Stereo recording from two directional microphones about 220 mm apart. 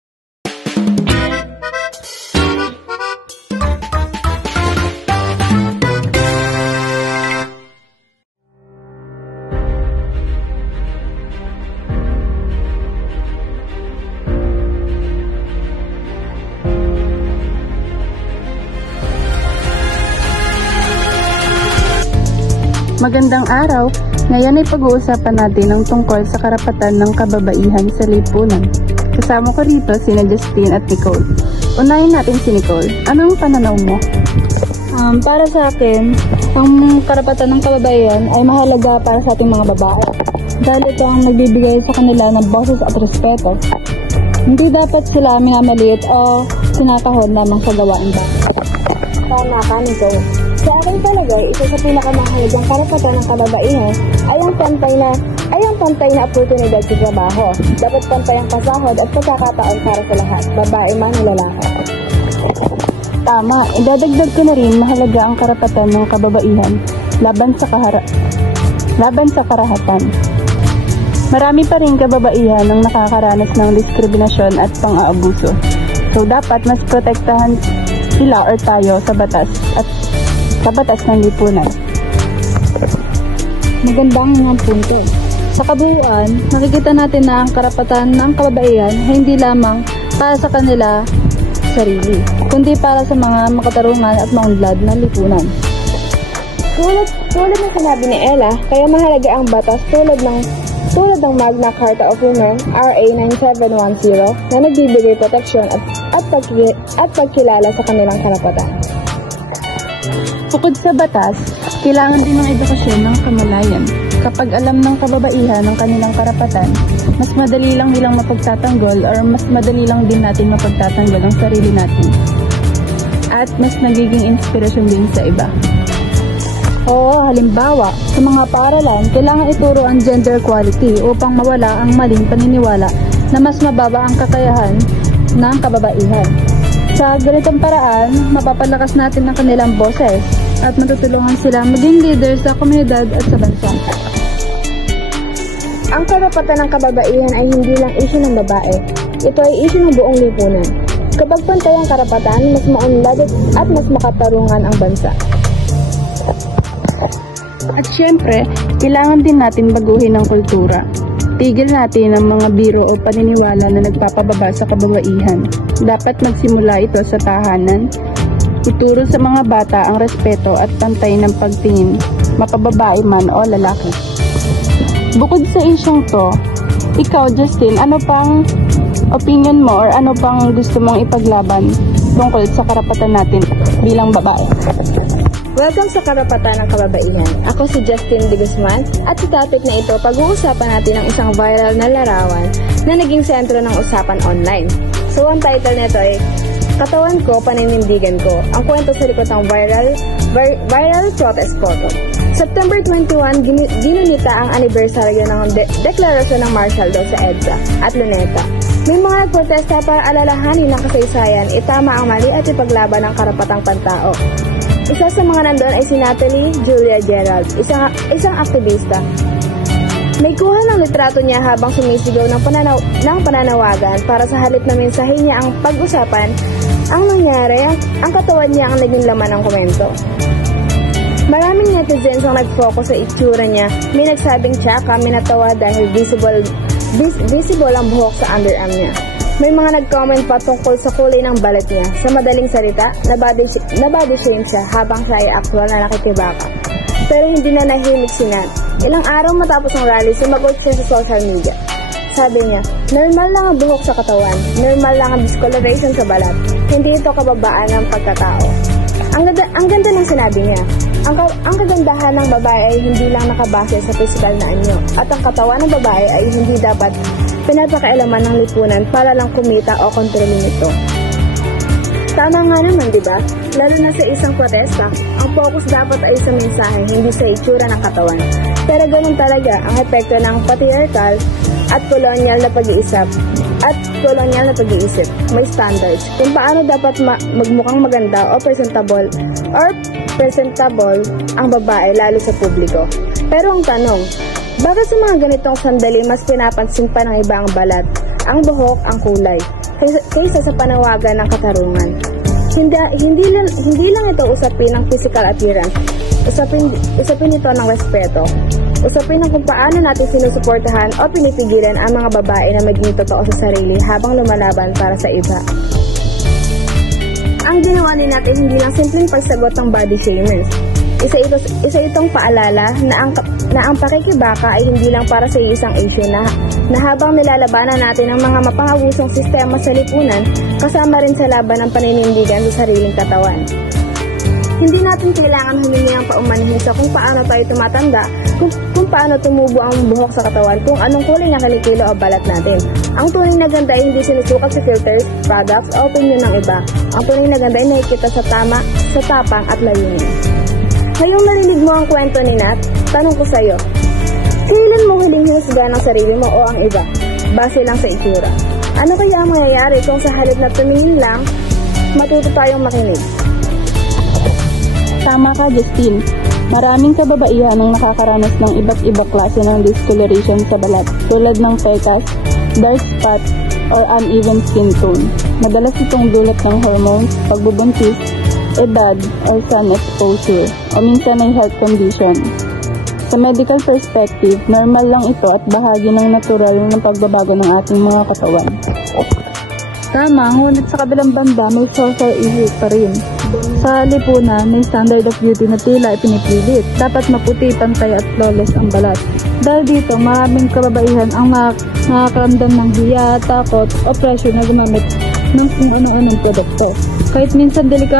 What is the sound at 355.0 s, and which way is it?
Speech, 15° left (ahead or behind).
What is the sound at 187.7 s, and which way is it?
Speech, centre (ahead or behind).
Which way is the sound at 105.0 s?
Centre (ahead or behind).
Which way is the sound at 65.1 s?
30° left (ahead or behind).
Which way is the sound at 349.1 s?
10° left (ahead or behind).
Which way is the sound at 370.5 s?
30° left (ahead or behind).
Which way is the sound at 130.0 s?
Centre (ahead or behind).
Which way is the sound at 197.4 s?
15° left (ahead or behind).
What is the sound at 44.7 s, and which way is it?
Speech, 30° left (ahead or behind).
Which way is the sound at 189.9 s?
Centre (ahead or behind).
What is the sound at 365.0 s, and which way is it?
Speech, 30° left (ahead or behind).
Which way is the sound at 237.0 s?
15° left (ahead or behind).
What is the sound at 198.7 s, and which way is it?
Speech, centre (ahead or behind).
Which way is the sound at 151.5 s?
Centre (ahead or behind).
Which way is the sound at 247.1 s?
15° left (ahead or behind).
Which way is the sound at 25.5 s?
15° right (ahead or behind).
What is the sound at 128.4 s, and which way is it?
Speech, 30° left (ahead or behind).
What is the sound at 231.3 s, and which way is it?
Speech, 15° left (ahead or behind).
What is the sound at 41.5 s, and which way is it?
Speech, 30° left (ahead or behind).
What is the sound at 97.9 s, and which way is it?
Music, centre (ahead or behind).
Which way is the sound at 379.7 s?
Centre (ahead or behind).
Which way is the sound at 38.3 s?
30° left (ahead or behind).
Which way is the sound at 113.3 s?
Centre (ahead or behind).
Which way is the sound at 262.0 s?
15° left (ahead or behind).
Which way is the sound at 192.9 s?
Centre (ahead or behind).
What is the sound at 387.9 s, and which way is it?
Music, 35° left (ahead or behind).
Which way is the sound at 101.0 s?
30° left (ahead or behind).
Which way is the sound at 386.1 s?
30° left (ahead or behind).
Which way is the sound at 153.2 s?
15° left (ahead or behind).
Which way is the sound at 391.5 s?
Centre (ahead or behind).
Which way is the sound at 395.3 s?
Centre (ahead or behind).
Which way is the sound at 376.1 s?
30° left (ahead or behind).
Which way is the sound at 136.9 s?
30° left (ahead or behind).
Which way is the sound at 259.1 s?
15° left (ahead or behind).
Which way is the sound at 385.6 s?
30° left (ahead or behind).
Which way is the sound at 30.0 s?
15° right (ahead or behind).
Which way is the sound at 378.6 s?
30° left (ahead or behind).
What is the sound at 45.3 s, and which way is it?
Speech, 30° left (ahead or behind).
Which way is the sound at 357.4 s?
15° left (ahead or behind).